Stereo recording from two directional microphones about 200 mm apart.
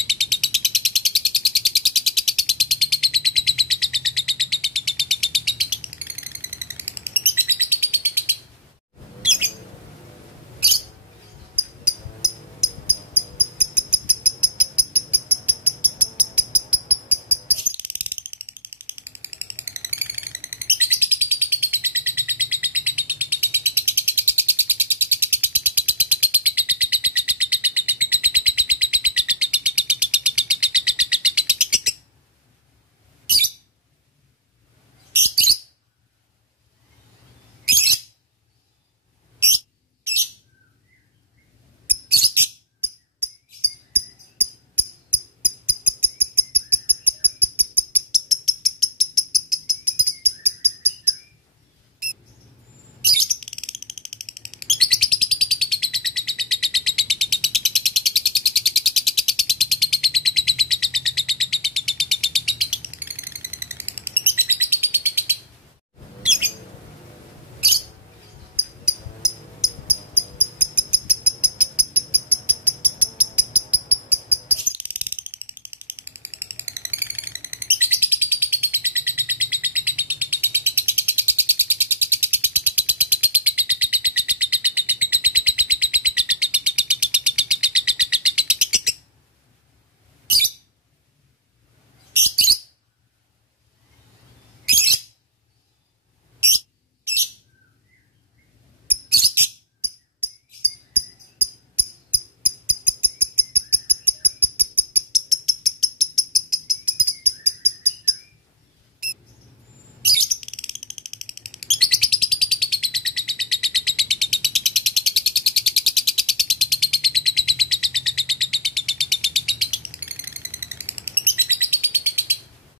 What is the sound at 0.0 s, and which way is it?
Bird, centre (ahead or behind).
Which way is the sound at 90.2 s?
50° right (ahead or behind).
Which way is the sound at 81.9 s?
10° right (ahead or behind).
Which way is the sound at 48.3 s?
Centre (ahead or behind).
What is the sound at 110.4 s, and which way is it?
Bird, centre (ahead or behind).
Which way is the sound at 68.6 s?
5° right (ahead or behind).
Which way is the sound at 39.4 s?
15° right (ahead or behind).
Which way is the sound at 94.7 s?
50° right (ahead or behind).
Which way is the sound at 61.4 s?
Centre (ahead or behind).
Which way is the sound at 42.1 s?
50° right (ahead or behind).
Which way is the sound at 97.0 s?
15° right (ahead or behind).